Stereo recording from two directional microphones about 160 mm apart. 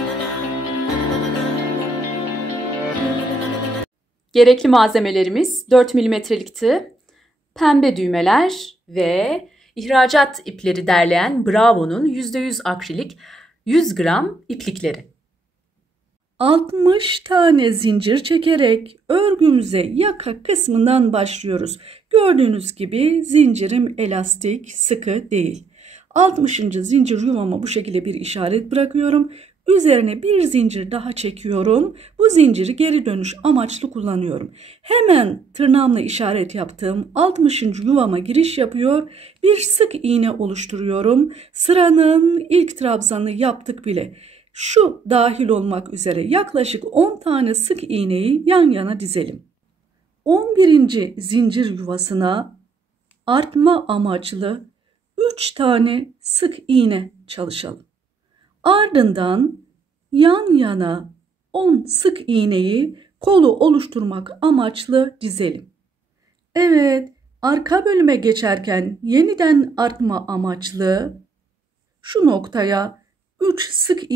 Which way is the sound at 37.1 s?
40° right (ahead or behind).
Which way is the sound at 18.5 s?
35° right (ahead or behind).